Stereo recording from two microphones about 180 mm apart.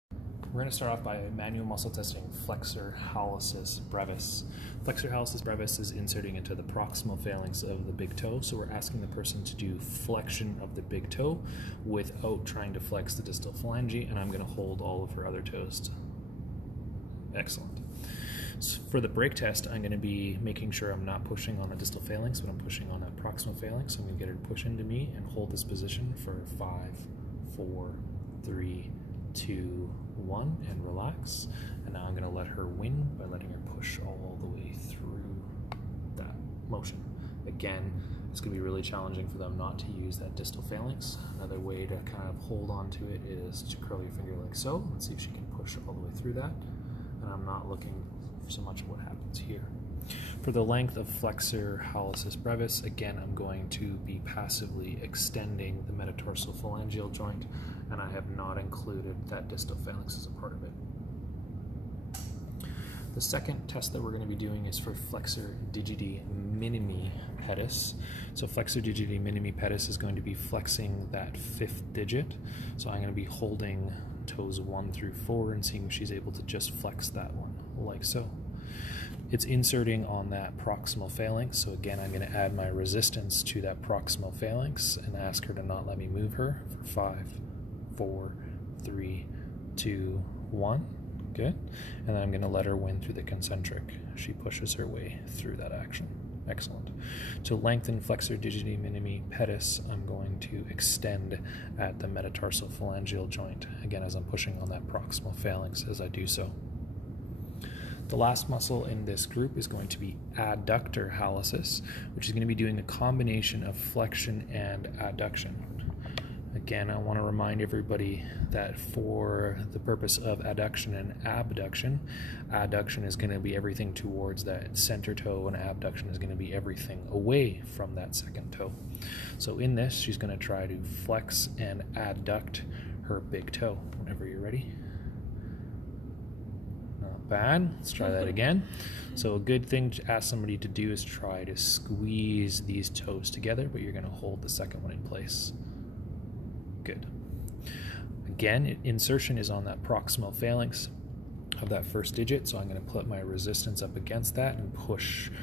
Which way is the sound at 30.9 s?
40° left (ahead or behind).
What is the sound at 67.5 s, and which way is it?
Speech, 35° left (ahead or behind).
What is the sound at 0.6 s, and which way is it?
Speech, 30° left (ahead or behind).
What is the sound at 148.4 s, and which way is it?
Speech, 50° left (ahead or behind).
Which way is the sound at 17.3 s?
50° left (ahead or behind).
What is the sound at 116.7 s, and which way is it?
Speech, 50° left (ahead or behind).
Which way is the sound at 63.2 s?
20° left (ahead or behind).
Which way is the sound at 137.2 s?
45° left (ahead or behind).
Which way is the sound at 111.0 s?
50° left (ahead or behind).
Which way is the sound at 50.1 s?
40° left (ahead or behind).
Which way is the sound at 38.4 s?
25° left (ahead or behind).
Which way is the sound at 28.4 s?
40° left (ahead or behind).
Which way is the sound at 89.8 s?
45° left (ahead or behind).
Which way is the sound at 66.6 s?
10° left (ahead or behind).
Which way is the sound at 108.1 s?
40° left (ahead or behind).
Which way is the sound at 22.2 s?
50° left (ahead or behind).